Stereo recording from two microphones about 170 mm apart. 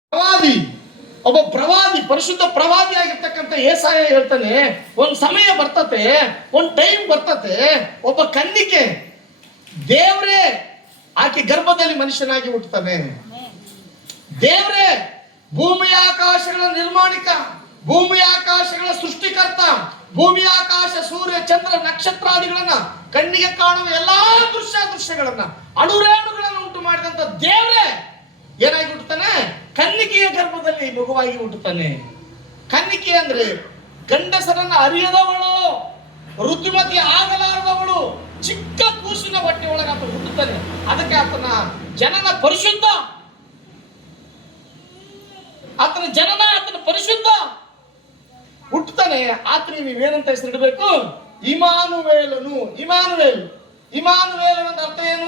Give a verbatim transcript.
ಪ್ರವಾದಿ ಒಬ್ಬ ಪ್ರವಾದಿ, ಪರಿಶುದ್ಧ ಪ್ರವಾದಿ ಆಗಿರ್ತಕ್ಕಂಥ ಯೆಶಾಯ ಹೇಳ್ತಾನೆ, ಒಂದು ಸಮಯ ಬರ್ತತೆ, ಒಂದು ಟೈಮ್ ಬರ್ತತೆ, ಒಬ್ಬ ಕನ್ನಿಕೆ ದೇವರೇ ಆಕೆ ಗರ್ಭದಲ್ಲಿ ಮನುಷ್ಯನಾಗಿ ಹುಟ್ಟುತ್ತಾನೆ. ದೇವರೇ ಭೂಮಿ ಆಕಾಶಗಳ ನಿರ್ಮಾಣಿಕ, ಭೂಮಿ ಆಕಾಶಗಳ ಸೃಷ್ಟಿಕರ್ತ, ಭೂಮಿ ಆಕಾಶ ಸೂರ್ಯ ಚಂದ್ರ ನಕ್ಷತ್ರಾದಿಗಳನ್ನ ಕಣ್ಣಿಗೆ ಕಾಣುವ ಎಲ್ಲಾ ದೃಶ್ಯ ದೃಶ್ಯಗಳನ್ನ ಅಣುರೇಣುಗಳನ್ನು ಉಂಟು ಮಾಡಿದಂತ ದೇವರೇ ಏನಾಗಿ ಹುಟ್ಟುತ್ತಾನೆ? ಕನ್ನಿಕೆಯ ಗರ್ಭದಲ್ಲಿ ಮಗುವಾಗಿ ಹುಟ್ಟುತ್ತಾನೆ. ಕನ್ನಿಕೆ ಅಂದ್ರೆ ಗಂಡಸರನ್ನ ಅರಿಯದವಳು, ಋತುಮತಿ ಆಗಲಾರದವಳು, ಚಿಕ್ಕ ಕೂಸಿನ ಹೊಟ್ಟೆ ಒಳಗೆ ಆತ ಹುಟ್ಟುತ್ತಾನೆ. ಅದಕ್ಕೆ ಆತನ ಜನನ ಪರಿಶುದ್ಧ, ಆತನ ಜನನ ಆತನ ಪರಿಶುದ್ಧ ಹುಟ್ಟುತ್ತಾನೆ. ಆತನಿಗೆ ನೀವೇನಂತ ಹೆಸರಿಡಬೇಕು? ಇಮಾನುವೇಲನು. ಇಮಾನುವೇಲ್ ಇಮಾನುವೇಲನ ಅರ್ಥ ಏನು?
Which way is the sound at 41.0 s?
35° right (ahead or behind).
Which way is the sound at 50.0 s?
30° right (ahead or behind).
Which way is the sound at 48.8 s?
30° right (ahead or behind).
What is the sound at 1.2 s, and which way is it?
Speech, 35° right (ahead or behind).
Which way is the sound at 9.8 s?
35° right (ahead or behind).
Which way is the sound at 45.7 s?
35° right (ahead or behind).